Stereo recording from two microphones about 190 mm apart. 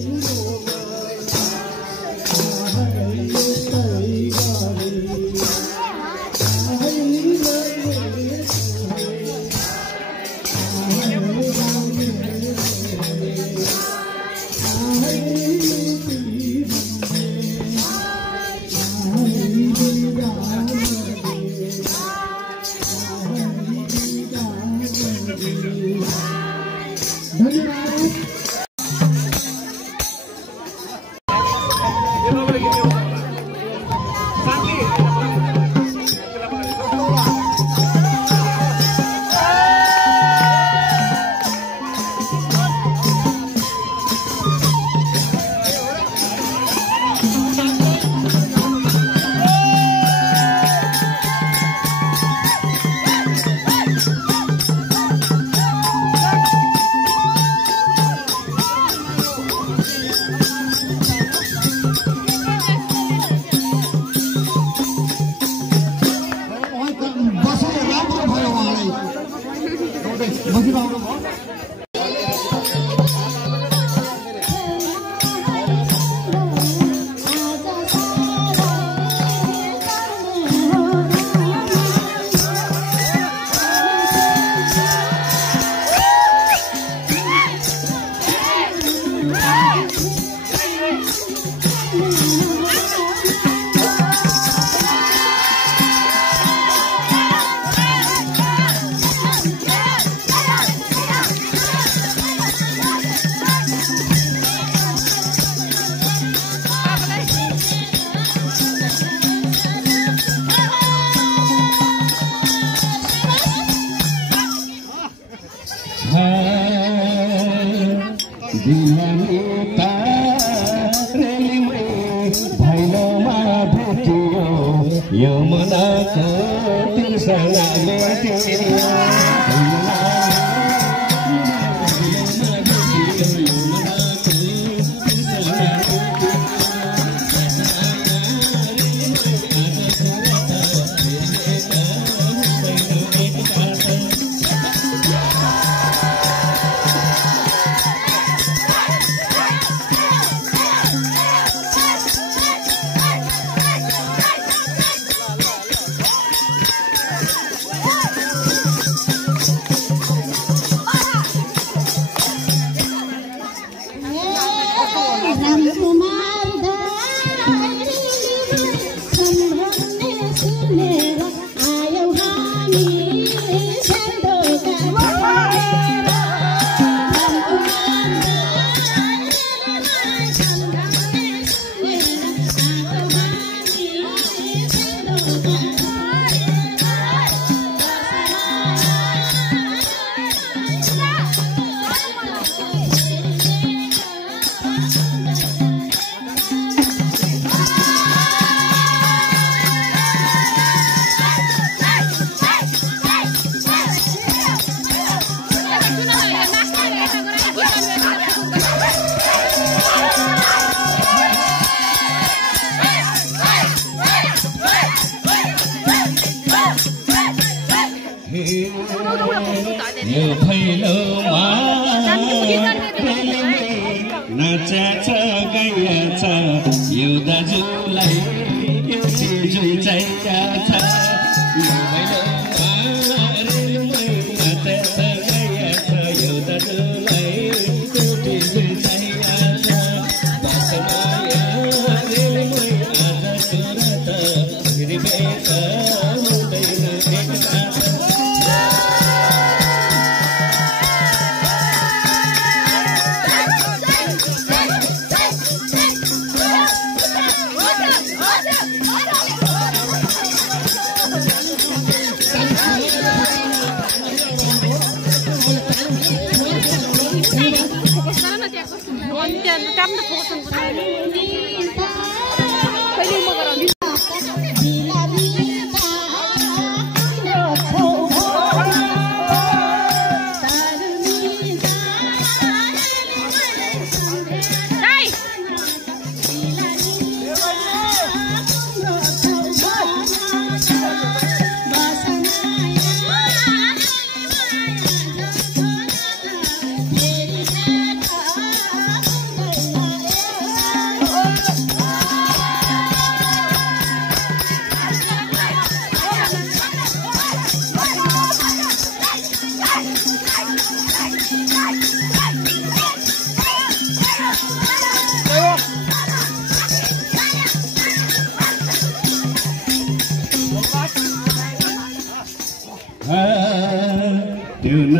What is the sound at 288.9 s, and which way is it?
Music, 50° right (ahead or behind).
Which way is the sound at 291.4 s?
60° right (ahead or behind).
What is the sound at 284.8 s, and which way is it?
Music, 5° right (ahead or behind).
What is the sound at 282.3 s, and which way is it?
Music, 65° right (ahead or behind).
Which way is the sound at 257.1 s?
65° left (ahead or behind).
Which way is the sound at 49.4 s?
35° right (ahead or behind).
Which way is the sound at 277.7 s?
30° right (ahead or behind).